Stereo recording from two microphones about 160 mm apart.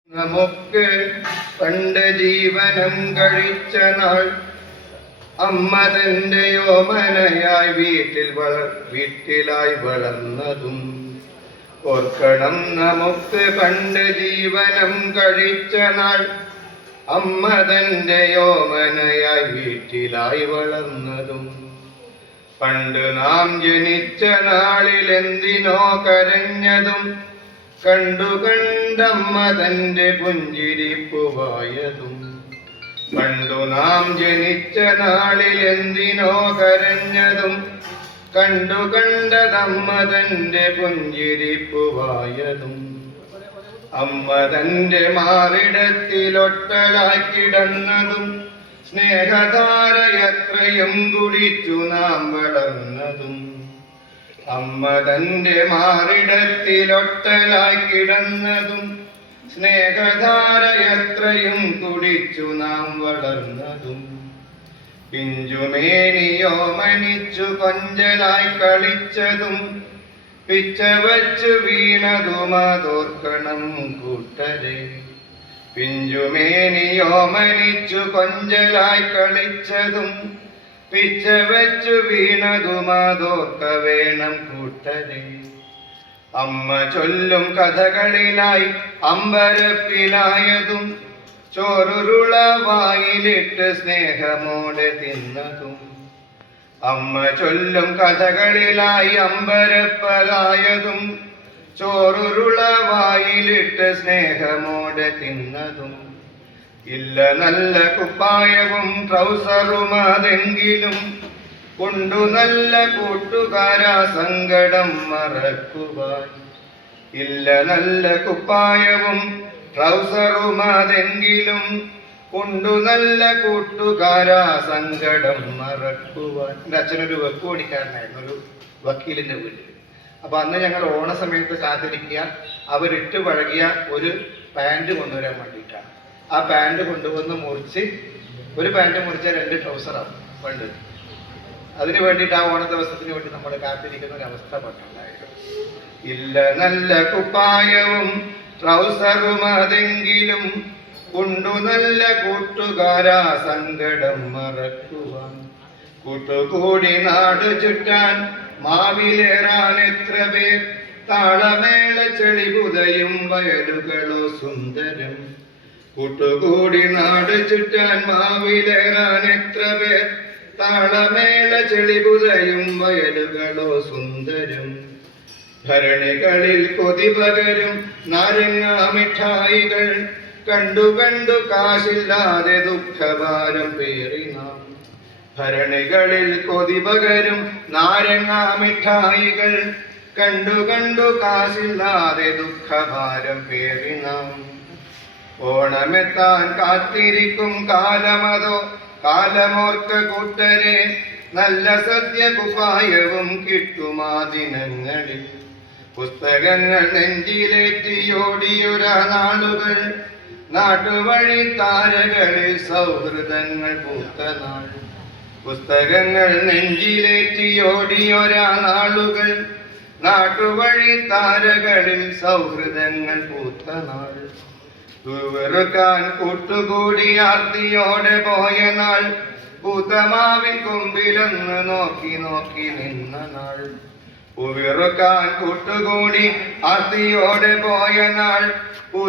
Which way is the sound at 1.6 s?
20° left (ahead or behind).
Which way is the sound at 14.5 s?
20° left (ahead or behind).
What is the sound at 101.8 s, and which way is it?
A man's voice, 15° left (ahead or behind).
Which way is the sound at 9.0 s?
20° left (ahead or behind).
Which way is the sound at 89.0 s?
20° left (ahead or behind).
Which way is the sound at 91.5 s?
15° left (ahead or behind).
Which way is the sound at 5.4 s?
20° left (ahead or behind).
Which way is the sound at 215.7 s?
20° left (ahead or behind).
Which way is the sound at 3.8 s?
20° left (ahead or behind).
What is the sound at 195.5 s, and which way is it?
A man's voice, 25° left (ahead or behind).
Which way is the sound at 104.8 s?
15° left (ahead or behind).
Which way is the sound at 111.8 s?
15° left (ahead or behind).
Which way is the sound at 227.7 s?
15° left (ahead or behind).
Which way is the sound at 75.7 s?
20° left (ahead or behind).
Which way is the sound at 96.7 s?
15° left (ahead or behind).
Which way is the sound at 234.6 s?
15° left (ahead or behind).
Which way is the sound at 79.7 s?
15° left (ahead or behind).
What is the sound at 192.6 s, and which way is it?
Speech, 10° left (ahead or behind).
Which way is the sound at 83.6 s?
15° left (ahead or behind).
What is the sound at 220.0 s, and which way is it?
A man's voice, 15° left (ahead or behind).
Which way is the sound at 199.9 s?
20° left (ahead or behind).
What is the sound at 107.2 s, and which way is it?
A man's voice, 15° left (ahead or behind).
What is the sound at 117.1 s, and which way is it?
A man's voice, 15° left (ahead or behind).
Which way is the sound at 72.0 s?
20° left (ahead or behind).